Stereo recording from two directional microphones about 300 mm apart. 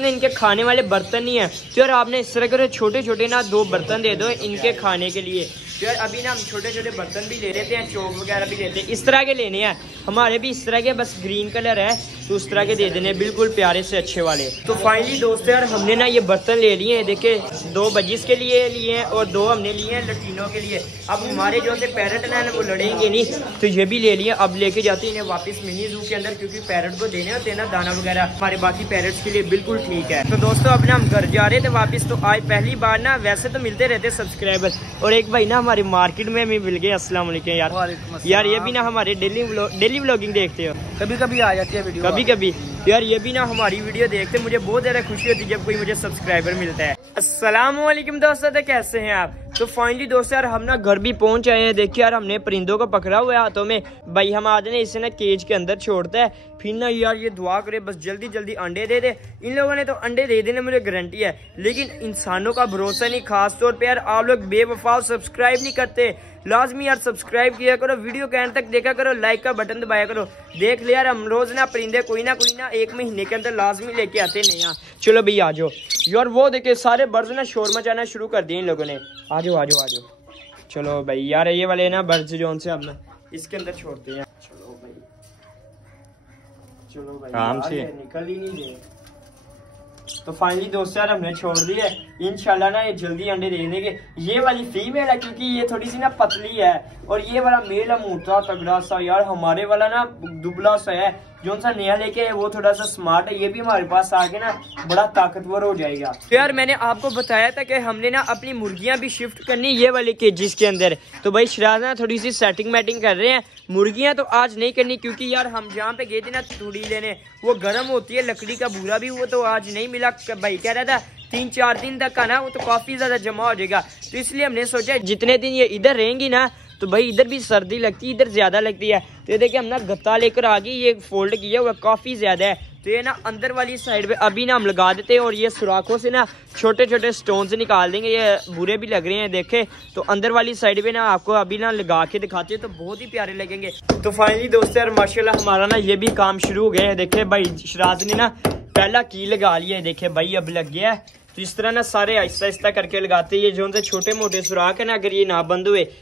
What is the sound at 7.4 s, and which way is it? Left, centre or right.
A man's voice, centre.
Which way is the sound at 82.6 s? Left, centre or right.
Centre.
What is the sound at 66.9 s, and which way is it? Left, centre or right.
A man's voice, centre.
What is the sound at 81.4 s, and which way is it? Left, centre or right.
A man's voice, centre.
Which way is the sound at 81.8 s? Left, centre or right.
Right.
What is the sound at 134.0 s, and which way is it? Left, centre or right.
Speech, centre.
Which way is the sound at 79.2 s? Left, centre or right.
Right.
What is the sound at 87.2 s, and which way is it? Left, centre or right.
A man's voice, centre.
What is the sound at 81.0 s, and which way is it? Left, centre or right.
Speech, right.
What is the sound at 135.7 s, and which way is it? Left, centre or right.
Speech, centre.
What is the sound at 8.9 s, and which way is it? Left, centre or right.
A man's voice, centre.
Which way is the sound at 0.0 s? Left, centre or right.
Centre.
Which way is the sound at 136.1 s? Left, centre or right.
Centre.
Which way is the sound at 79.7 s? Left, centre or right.
Centre.